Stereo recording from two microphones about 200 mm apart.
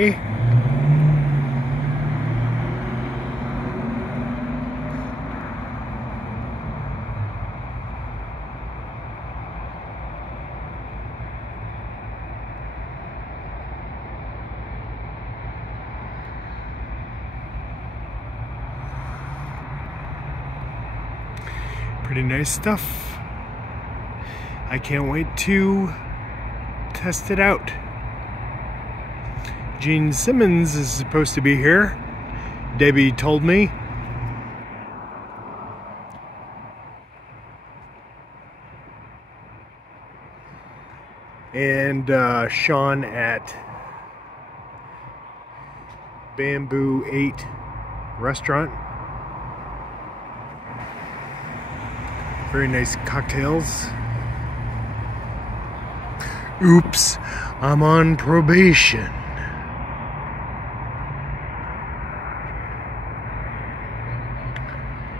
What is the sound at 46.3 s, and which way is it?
Speech, 5° right (ahead or behind).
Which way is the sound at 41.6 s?
5° right (ahead or behind).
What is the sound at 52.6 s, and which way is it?
Speech, 5° right (ahead or behind).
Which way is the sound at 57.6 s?
5° right (ahead or behind).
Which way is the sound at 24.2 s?
Centre (ahead or behind).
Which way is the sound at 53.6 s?
25° right (ahead or behind).